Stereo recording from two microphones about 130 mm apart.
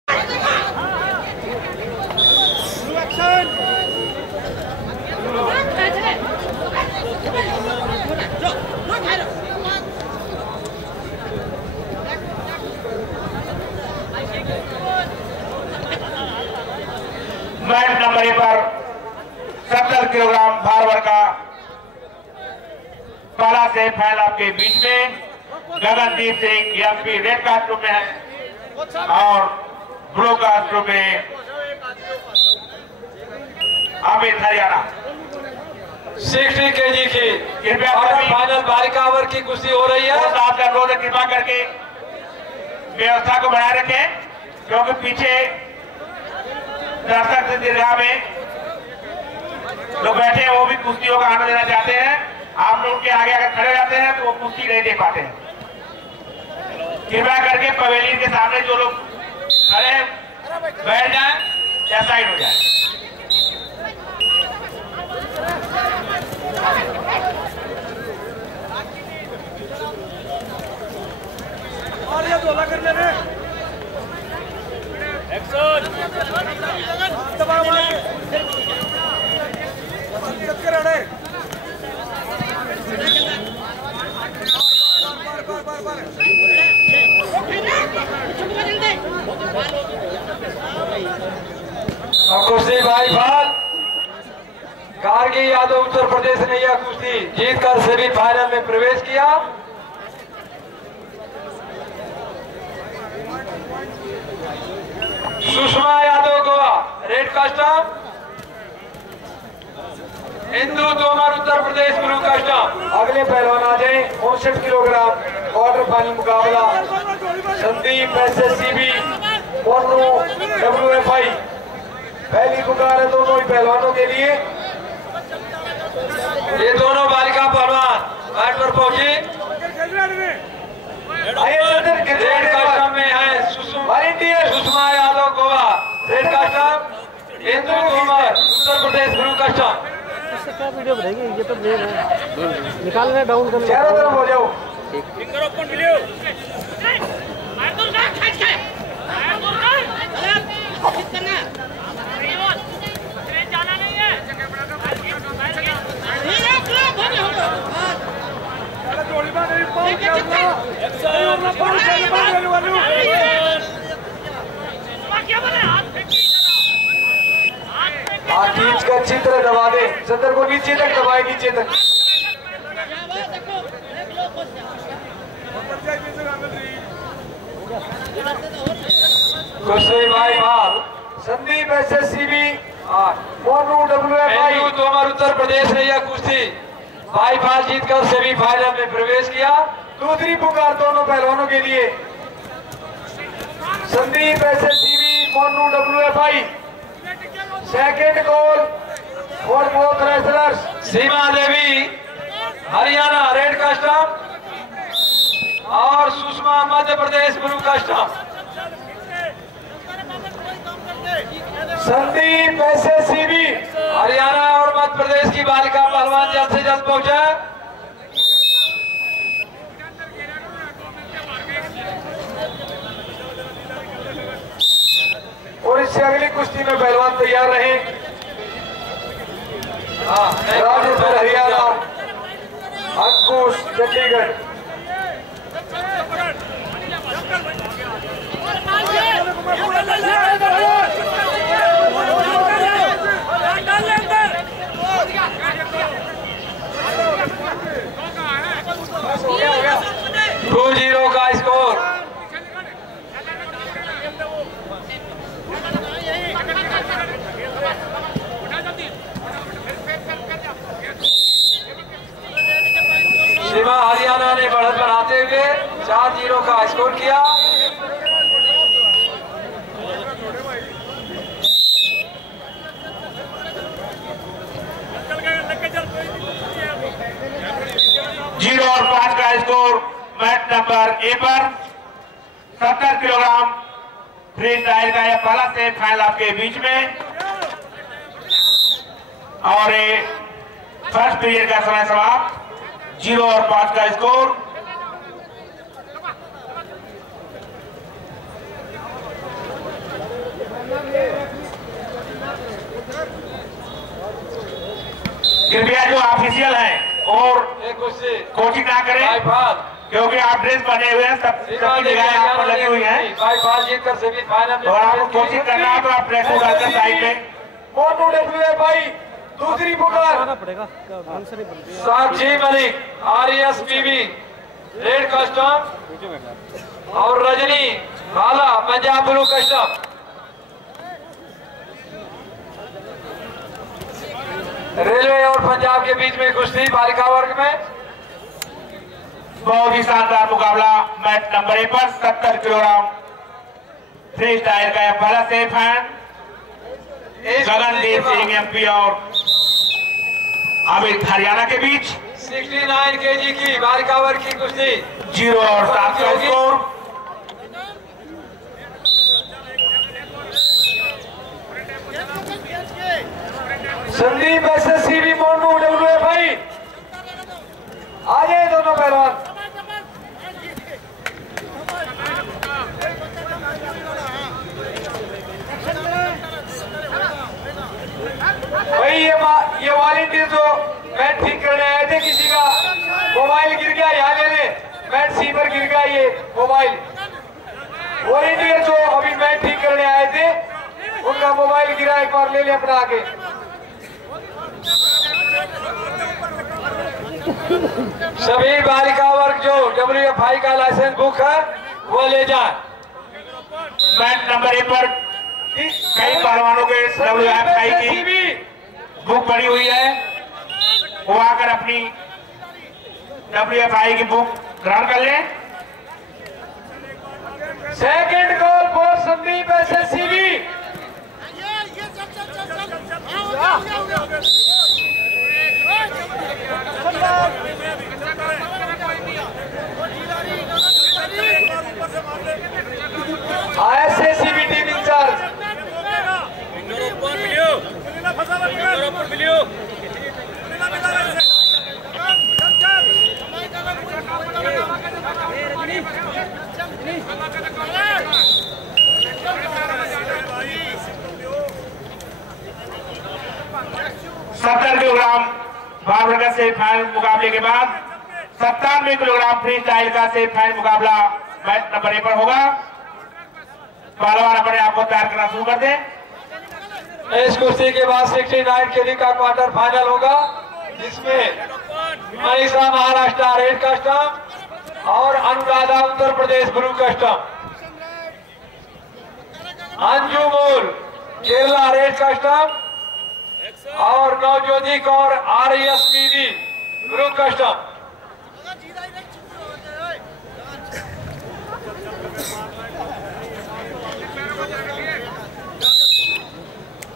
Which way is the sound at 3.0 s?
40° right (ahead or behind).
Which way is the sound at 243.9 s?
5° right (ahead or behind).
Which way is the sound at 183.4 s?
30° right (ahead or behind).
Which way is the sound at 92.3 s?
10° right (ahead or behind).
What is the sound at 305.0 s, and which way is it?
Basketball bounce, 10° right (ahead or behind).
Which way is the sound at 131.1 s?
5° right (ahead or behind).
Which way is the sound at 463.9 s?
10° right (ahead or behind).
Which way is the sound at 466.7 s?
5° right (ahead or behind).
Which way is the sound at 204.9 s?
Centre (ahead or behind).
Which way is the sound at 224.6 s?
Centre (ahead or behind).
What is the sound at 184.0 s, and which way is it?
A man's voice, 10° right (ahead or behind).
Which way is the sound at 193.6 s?
Centre (ahead or behind).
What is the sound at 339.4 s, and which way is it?
A man's voice, 10° right (ahead or behind).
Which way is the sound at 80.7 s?
25° right (ahead or behind).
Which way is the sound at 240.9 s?
25° right (ahead or behind).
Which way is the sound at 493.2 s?
Centre (ahead or behind).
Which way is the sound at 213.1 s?
10° right (ahead or behind).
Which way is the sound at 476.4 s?
25° right (ahead or behind).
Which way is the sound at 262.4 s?
5° right (ahead or behind).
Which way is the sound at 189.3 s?
5° right (ahead or behind).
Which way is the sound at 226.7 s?
5° right (ahead or behind).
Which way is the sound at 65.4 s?
30° right (ahead or behind).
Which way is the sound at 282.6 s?
10° right (ahead or behind).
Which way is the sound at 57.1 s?
10° right (ahead or behind).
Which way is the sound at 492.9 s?
25° right (ahead or behind).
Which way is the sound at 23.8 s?
5° right (ahead or behind).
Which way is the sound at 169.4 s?
25° right (ahead or behind).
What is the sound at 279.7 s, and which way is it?
A man's voice, 5° right (ahead or behind).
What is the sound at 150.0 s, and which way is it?
Chatter, 5° right (ahead or behind).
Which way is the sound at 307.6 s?
5° right (ahead or behind).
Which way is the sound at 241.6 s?
20° right (ahead or behind).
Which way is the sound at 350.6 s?
5° right (ahead or behind).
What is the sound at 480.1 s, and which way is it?
A man's voice, 5° right (ahead or behind).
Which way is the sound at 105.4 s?
10° right (ahead or behind).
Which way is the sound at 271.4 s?
Centre (ahead or behind).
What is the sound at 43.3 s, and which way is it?
A man's voice, 5° right (ahead or behind).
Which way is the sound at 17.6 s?
10° right (ahead or behind).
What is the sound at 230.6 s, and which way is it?
A man's voice, 10° right (ahead or behind).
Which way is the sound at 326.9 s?
5° right (ahead or behind).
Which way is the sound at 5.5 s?
10° right (ahead or behind).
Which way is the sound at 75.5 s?
5° right (ahead or behind).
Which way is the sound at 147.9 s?
5° right (ahead or behind).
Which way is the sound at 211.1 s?
5° right (ahead or behind).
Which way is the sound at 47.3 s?
5° right (ahead or behind).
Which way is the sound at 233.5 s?
5° right (ahead or behind).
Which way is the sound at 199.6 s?
5° right (ahead or behind).